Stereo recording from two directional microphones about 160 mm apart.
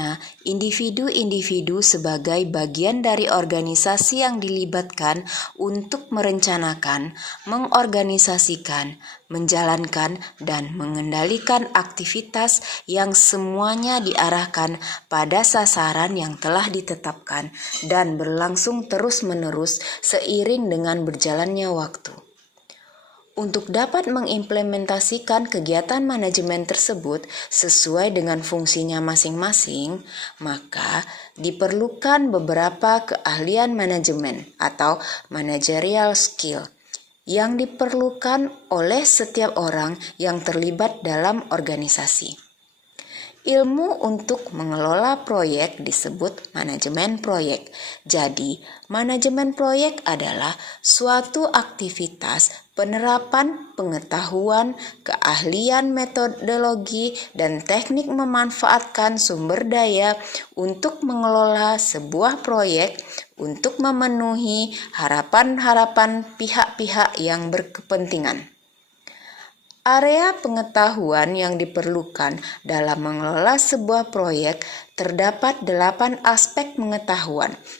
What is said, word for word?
Nah, individu-individu sebagai bagian dari organisasi yang dilibatkan untuk merencanakan, mengorganisasikan, menjalankan, dan mengendalikan aktivitas yang semuanya diarahkan pada sasaran yang telah ditetapkan dan berlangsung terus-menerus seiring dengan berjalannya waktu. Untuk dapat mengimplementasikan kegiatan manajemen tersebut sesuai dengan fungsinya masing-masing, maka diperlukan beberapa keahlian manajemen atau managerial skill yang diperlukan oleh setiap orang yang terlibat dalam organisasi. Ilmu untuk mengelola proyek disebut manajemen proyek. Jadi, manajemen proyek adalah suatu aktivitas penerapan pengetahuan, keahlian metodologi, dan teknik memanfaatkan sumber daya untuk mengelola sebuah proyek untuk memenuhi harapan-harapan pihak-pihak yang berkepentingan. Area pengetahuan yang diperlukan dalam mengelola sebuah proyek terdapat delapan aspek pengetahuan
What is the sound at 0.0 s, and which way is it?
Speech, 25° left (ahead or behind).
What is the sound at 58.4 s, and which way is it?
A woman's voice, 25° left (ahead or behind).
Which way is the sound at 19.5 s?
25° left (ahead or behind).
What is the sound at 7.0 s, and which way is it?
Speech, 15° left (ahead or behind).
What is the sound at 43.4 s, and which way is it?
A woman's voice, 20° left (ahead or behind).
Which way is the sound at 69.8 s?
25° left (ahead or behind).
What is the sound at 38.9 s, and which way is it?
A woman's voice, 25° left (ahead or behind).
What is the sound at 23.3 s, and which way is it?
Speech, 25° left (ahead or behind).